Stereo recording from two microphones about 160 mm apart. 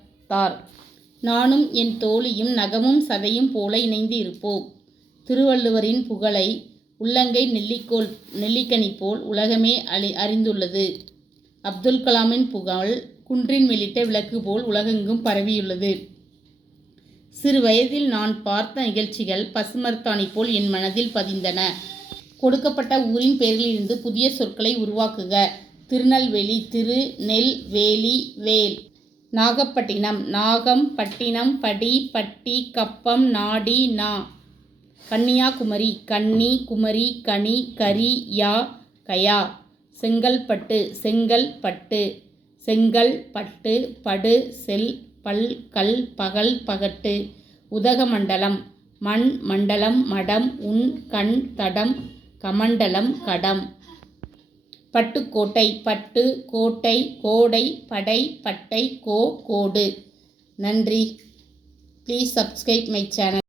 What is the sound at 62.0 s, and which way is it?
A woman's voice, 30° left (ahead or behind).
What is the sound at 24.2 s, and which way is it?
A woman's voice, 10° left (ahead or behind).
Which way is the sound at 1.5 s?
35° left (ahead or behind).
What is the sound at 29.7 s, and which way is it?
Speech, 5° left (ahead or behind).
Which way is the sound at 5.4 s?
30° left (ahead or behind).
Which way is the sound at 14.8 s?
10° left (ahead or behind).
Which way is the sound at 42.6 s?
10° left (ahead or behind).